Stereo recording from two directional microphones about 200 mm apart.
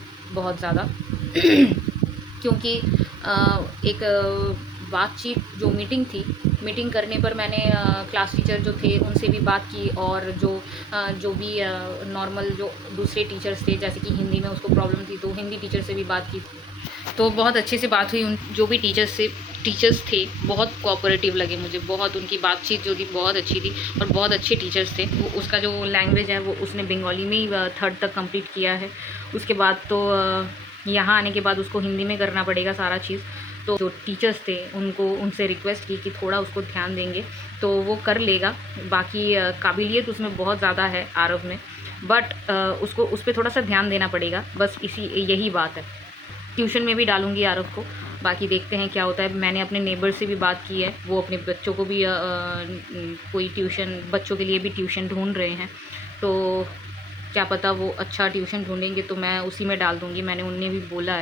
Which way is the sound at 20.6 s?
5° right (ahead or behind).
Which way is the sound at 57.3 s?
15° right (ahead or behind).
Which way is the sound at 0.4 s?
Centre (ahead or behind).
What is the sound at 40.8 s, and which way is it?
Speech, 10° right (ahead or behind).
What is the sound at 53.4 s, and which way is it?
Speech, 15° right (ahead or behind).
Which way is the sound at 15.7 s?
Centre (ahead or behind).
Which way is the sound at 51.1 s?
5° left (ahead or behind).